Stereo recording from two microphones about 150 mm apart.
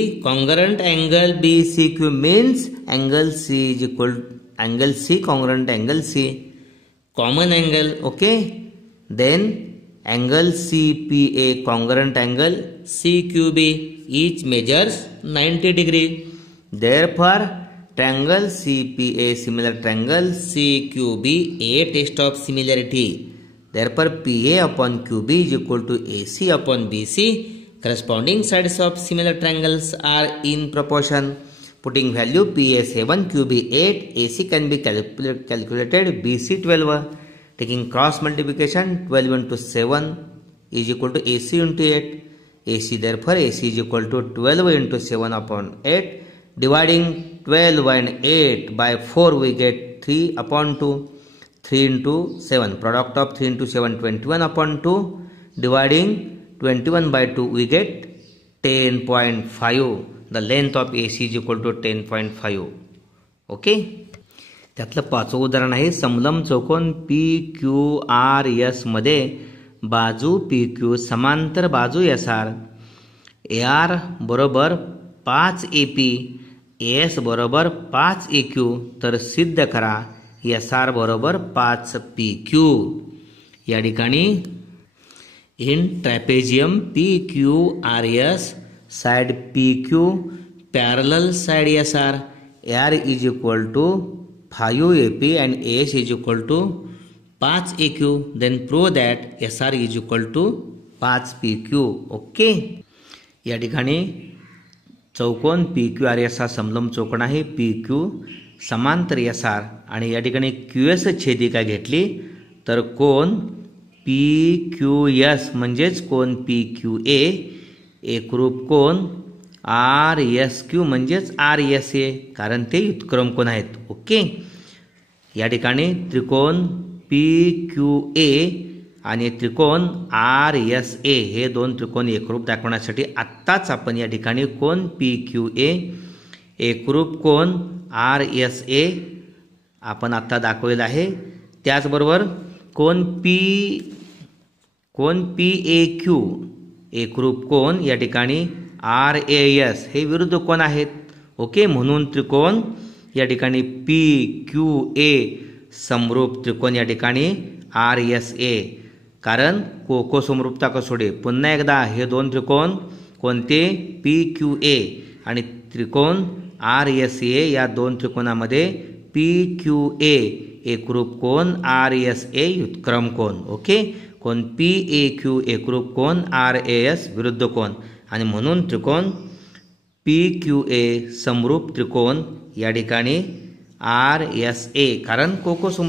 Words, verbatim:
congruent angle B C Q means angle C is equal to angle C congruent angle C, common angle, okay. Then angle C P A congruent angle C Q B, each measures ninety degree. Therefore triangle C P A similar triangle C Q B, a test of similarity. Therefore P A upon Q B is equal to A C upon B C. Corresponding sides of similar triangles are in proportion. Putting value P A seven, Q B eight, A C can be calculated, calculated B C twelve. Taking cross multiplication, twelve into seven is equal to A C into eight. A C, therefore A C is equal to twelve into seven upon eight. Dividing twelve and eight by four, we get three upon two. three into seven, product of three into seven, twenty-one upon two. Dividing twenty-one by two, we get ten point five. The length of A C is equal to ten point five. Okay. त्यातलं पाचवं उदाहरण आहे समलंब चौकोन P Q R S मध्ये बाजू P Q समांतर बाजू S R. A R बरोबर पाच A P, A S बरोबर पाच A Q. तर सिद्ध करा S R बरोबर पाच P Q. या ठिकाणी in trapezium P Q R S side P Q parallel side S R, A R is equal to five A P and A S is equal to five A Q. Then prove that S R is equal to five P Q. Okay. या ठिकाणी चौकोन P Q R S हा समलंब चौकोन आहे. P Q समांतर S R आणि या ठिकाणी Q S छेदिका घेतली तर कोन P Q S म्हणजेच कोन P Q A एकरूप कोन R S Q म्हणजेच R S A, कारण ते युत्क्रम कोन आहेत. ओके. या ठिकाणी त्रिकोण P Q A आणि त्रिकोण R S A हे दोन त्रिकोण एकरूप दाखवण्यासाठी आत्ताच आपण या ठिकाणी कोन P Q A एकरूप कोन R S A आपण आता दाखवलेला आहे. त्याचबरोबर कोन P cone P A Q एकरूप कोन या ठिकाणी R A S हे विरुद्ध कोन आहेत. ओके. म्हणून त्रिकोण या ठिकाणी P Q A समरूप त्रिकोण या ठिकाणी R S A, कारण कोको समरूपता कसोडे. पुन्हा एकदा हे दोन त्रिकोण कोणते P Q A आणि त्रिकोण R S A या दोन त्रिकोणामध्ये P Q A एकरूप कोन R S A युत्क्रम cone. Okay. Cone P A Q एकरूप कोन R A S विरुद्ध कोन आणि म्हणून त्रिकोण P Q A समरूप त्रिकोण या ठिकाणी R S A, कारण कोको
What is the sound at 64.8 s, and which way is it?
Speech, 15° left (ahead or behind).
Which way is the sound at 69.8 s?
10° left (ahead or behind).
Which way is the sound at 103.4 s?
5° right (ahead or behind).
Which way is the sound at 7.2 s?
45° left (ahead or behind).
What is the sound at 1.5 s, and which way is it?
Speech, 20° left (ahead or behind).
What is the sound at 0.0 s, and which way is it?
Speech, 45° left (ahead or behind).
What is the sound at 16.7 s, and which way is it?
Speech, 20° left (ahead or behind).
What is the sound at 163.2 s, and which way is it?
A man's voice, 5° right (ahead or behind).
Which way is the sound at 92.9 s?
20° left (ahead or behind).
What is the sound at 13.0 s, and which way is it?
Speech, 45° left (ahead or behind).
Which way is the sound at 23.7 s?
20° left (ahead or behind).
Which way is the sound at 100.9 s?
25° left (ahead or behind).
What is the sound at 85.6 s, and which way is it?
Speech, 45° left (ahead or behind).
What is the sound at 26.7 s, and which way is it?
Speech, 45° left (ahead or behind).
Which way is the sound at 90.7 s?
50° left (ahead or behind).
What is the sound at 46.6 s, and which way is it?
A man's voice, 20° left (ahead or behind).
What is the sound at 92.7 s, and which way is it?
Speech, 25° left (ahead or behind).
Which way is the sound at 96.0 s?
50° left (ahead or behind).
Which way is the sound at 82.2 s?
40° left (ahead or behind).